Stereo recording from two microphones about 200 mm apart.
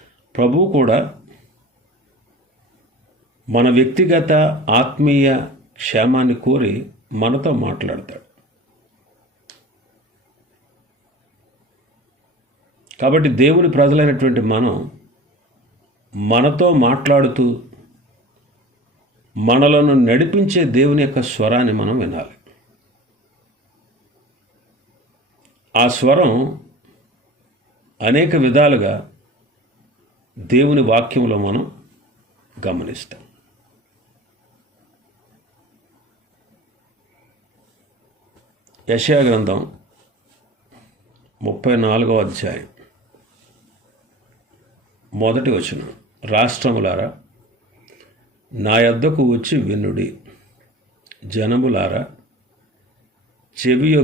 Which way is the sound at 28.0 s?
40° right (ahead or behind).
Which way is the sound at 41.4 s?
40° right (ahead or behind).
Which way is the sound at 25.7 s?
40° right (ahead or behind).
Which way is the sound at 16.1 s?
45° right (ahead or behind).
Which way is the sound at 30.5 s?
40° right (ahead or behind).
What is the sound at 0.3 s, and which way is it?
Speech, 35° right (ahead or behind).